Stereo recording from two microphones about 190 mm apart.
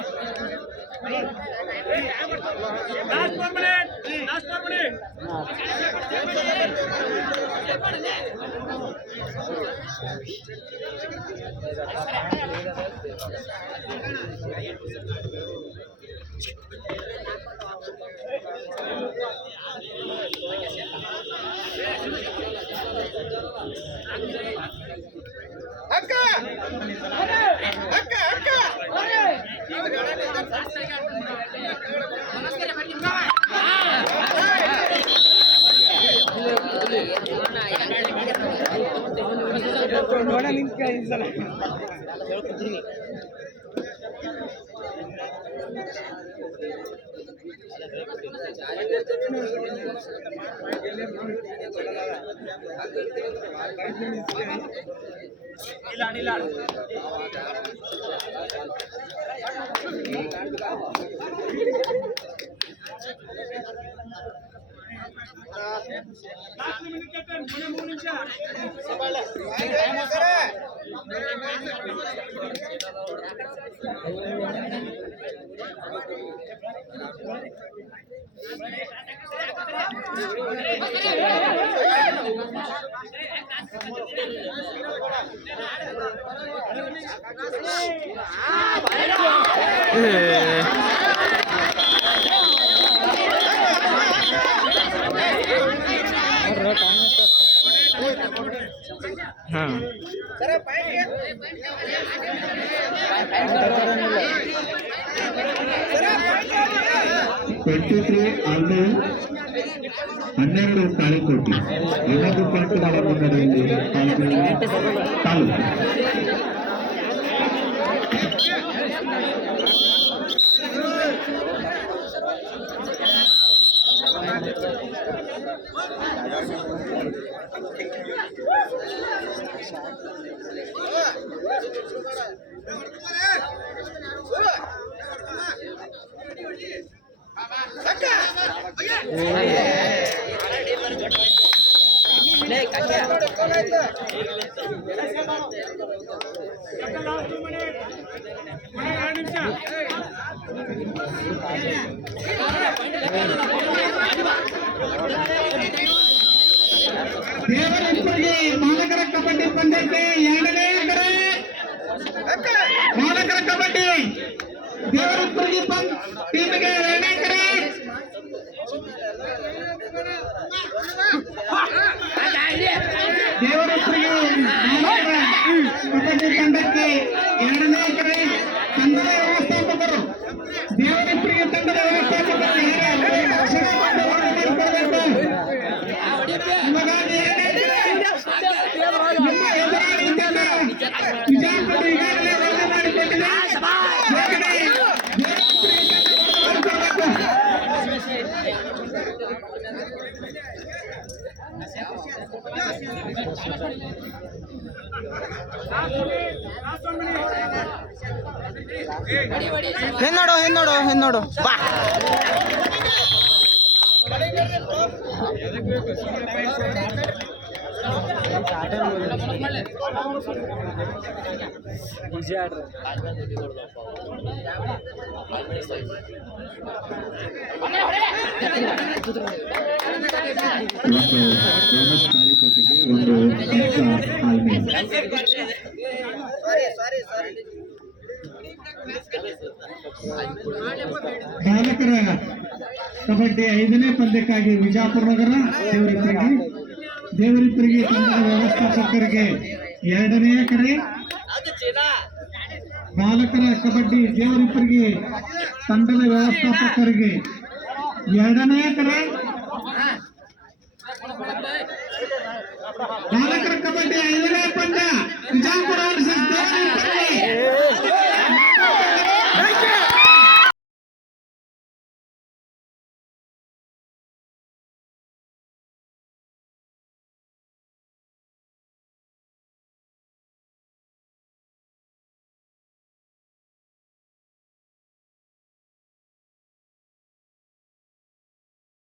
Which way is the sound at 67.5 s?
25° right (ahead or behind).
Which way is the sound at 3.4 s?
5° right (ahead or behind).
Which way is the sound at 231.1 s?
10° left (ahead or behind).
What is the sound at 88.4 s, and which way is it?
Speech, 15° right (ahead or behind).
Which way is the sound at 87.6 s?
Centre (ahead or behind).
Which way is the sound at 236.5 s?
65° right (ahead or behind).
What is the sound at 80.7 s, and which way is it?
Speech, 20° left (ahead or behind).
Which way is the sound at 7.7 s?
30° left (ahead or behind).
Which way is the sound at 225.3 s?
45° left (ahead or behind).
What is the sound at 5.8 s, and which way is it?
Speech, 40° left (ahead or behind).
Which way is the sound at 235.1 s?
55° right (ahead or behind).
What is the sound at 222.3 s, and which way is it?
A man's voice, 15° right (ahead or behind).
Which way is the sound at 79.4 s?
10° left (ahead or behind).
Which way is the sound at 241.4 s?
40° right (ahead or behind).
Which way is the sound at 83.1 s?
10° left (ahead or behind).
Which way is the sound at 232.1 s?
55° left (ahead or behind).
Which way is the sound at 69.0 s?
40° right (ahead or behind).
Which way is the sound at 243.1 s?
40° right (ahead or behind).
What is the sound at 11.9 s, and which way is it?
Speech, 35° right (ahead or behind).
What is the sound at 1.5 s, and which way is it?
Chatter, 60° right (ahead or behind).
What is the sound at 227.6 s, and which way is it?
A man's voice, 30° right (ahead or behind).